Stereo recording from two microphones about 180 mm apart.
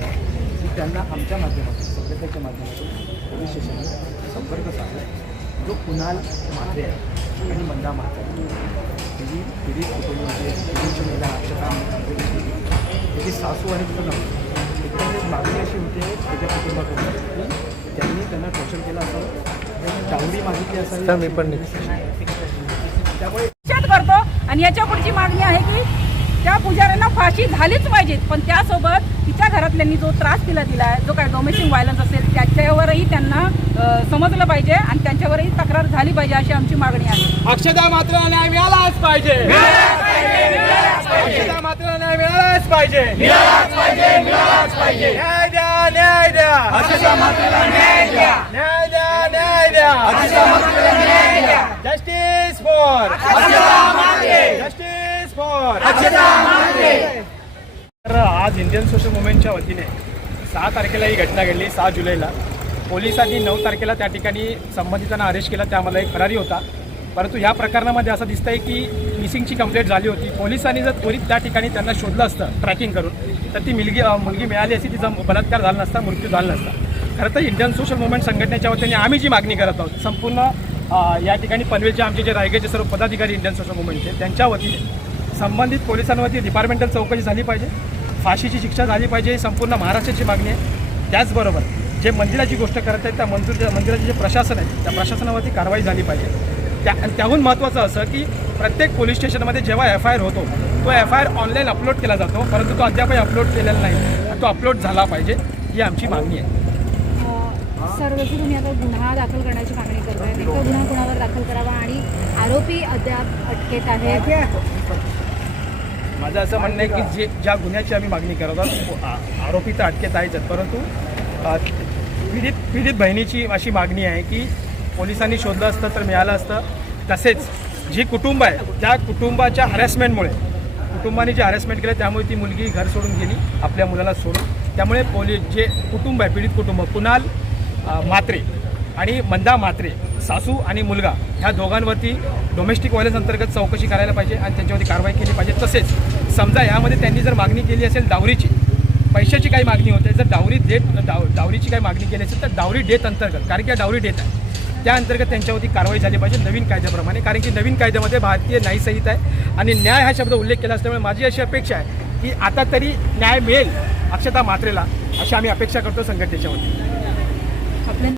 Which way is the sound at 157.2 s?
5° right (ahead or behind).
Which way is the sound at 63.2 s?
Centre (ahead or behind).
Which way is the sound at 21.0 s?
10° left (ahead or behind).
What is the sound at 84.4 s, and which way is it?
Speech, 10° right (ahead or behind).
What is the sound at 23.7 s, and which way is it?
Speech, 10° right (ahead or behind).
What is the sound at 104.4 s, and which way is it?
Speech, 5° right (ahead or behind).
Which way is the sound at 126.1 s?
10° right (ahead or behind).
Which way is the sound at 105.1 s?
5° right (ahead or behind).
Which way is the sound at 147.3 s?
5° right (ahead or behind).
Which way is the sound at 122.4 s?
10° right (ahead or behind).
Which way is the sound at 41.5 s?
10° right (ahead or behind).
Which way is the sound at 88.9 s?
5° right (ahead or behind).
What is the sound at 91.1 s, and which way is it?
Speech, 5° right (ahead or behind).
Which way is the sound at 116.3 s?
10° right (ahead or behind).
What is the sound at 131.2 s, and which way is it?
Speech, 10° right (ahead or behind).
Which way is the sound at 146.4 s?
5° right (ahead or behind).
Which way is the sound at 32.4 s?
5° right (ahead or behind).